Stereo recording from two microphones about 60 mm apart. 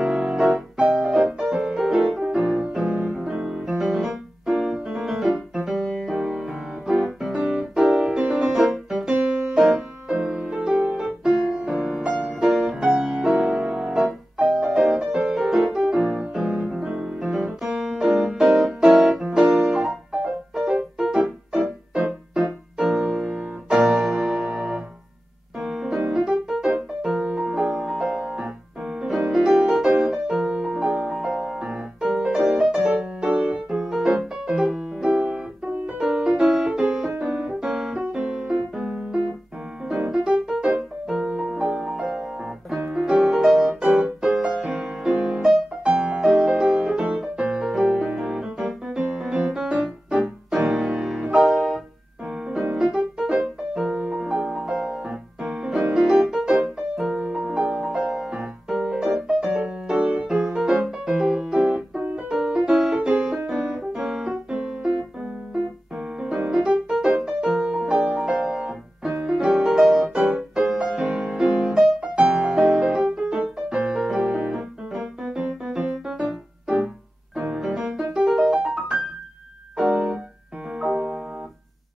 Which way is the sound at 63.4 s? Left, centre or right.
Centre.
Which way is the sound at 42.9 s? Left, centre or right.
Centre.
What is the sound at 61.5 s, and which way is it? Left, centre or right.
Keyboard, centre.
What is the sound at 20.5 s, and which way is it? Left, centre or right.
Music, centre.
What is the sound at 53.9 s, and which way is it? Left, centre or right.
Music, centre.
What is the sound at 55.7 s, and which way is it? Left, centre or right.
Music, centre.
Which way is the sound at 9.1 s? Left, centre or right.
Centre.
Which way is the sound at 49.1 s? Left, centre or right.
Centre.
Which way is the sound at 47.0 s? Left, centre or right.
Centre.